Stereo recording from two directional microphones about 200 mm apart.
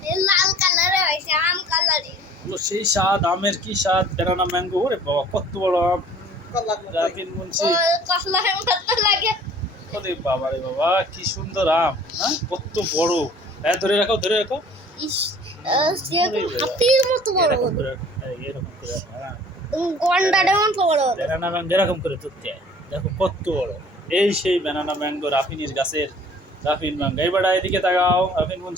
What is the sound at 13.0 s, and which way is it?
Speech, 10° right (ahead or behind).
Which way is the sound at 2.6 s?
20° right (ahead or behind).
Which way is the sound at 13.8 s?
5° left (ahead or behind).